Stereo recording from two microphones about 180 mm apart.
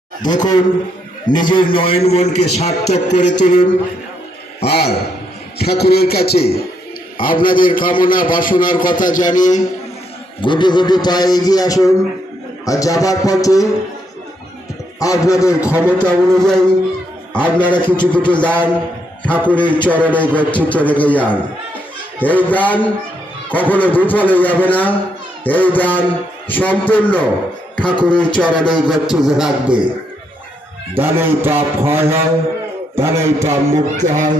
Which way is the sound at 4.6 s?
65° left (ahead or behind).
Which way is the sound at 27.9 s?
25° right (ahead or behind).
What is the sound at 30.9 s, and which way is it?
A man's voice, 10° right (ahead or behind).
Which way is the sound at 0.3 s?
25° left (ahead or behind).